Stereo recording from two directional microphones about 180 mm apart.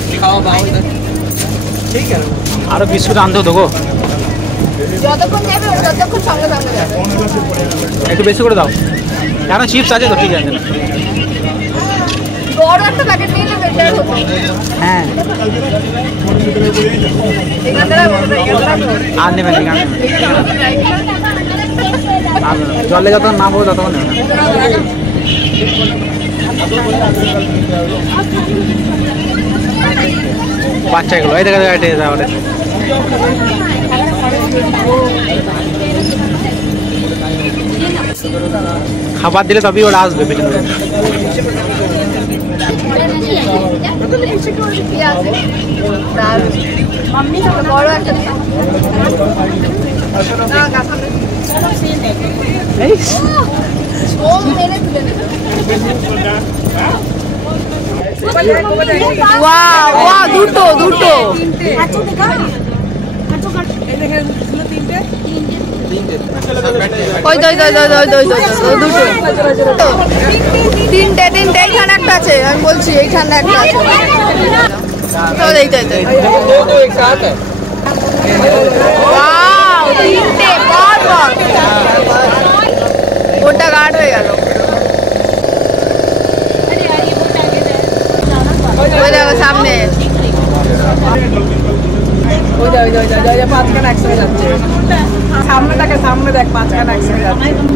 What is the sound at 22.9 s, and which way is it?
Speech, 15° left (ahead or behind).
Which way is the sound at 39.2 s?
5° right (ahead or behind).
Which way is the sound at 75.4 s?
Centre (ahead or behind).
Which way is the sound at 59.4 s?
10° left (ahead or behind).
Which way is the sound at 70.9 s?
5° left (ahead or behind).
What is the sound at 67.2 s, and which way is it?
Speech, 5° left (ahead or behind).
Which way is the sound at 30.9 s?
Centre (ahead or behind).